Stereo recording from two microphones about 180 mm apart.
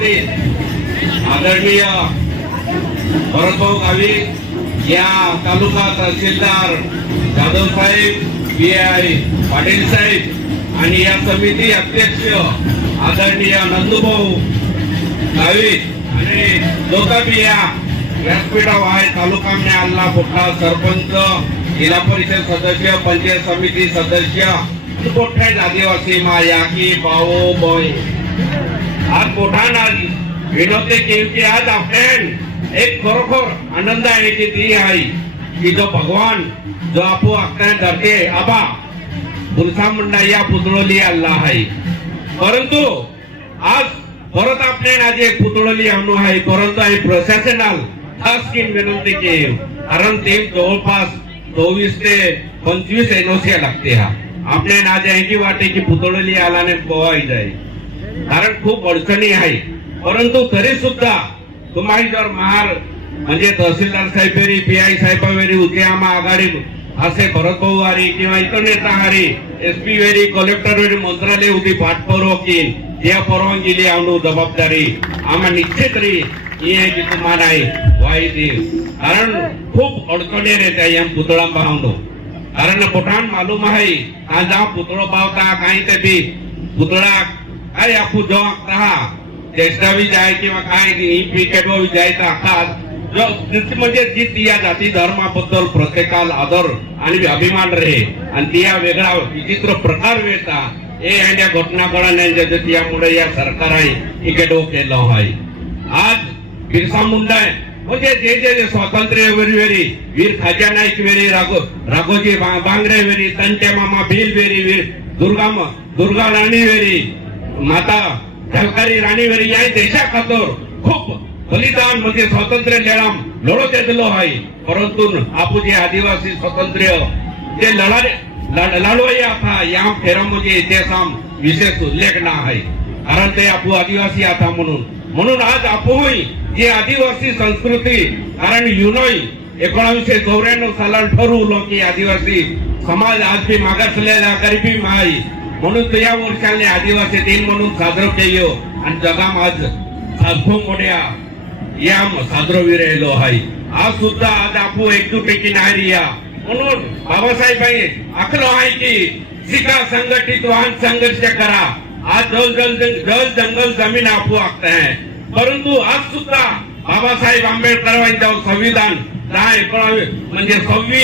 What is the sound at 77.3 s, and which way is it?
A man's voice, 40° right (ahead or behind).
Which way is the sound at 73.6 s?
40° right (ahead or behind).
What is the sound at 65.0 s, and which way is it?
A man's voice, 45° right (ahead or behind).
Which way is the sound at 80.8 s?
40° right (ahead or behind).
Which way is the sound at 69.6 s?
45° right (ahead or behind).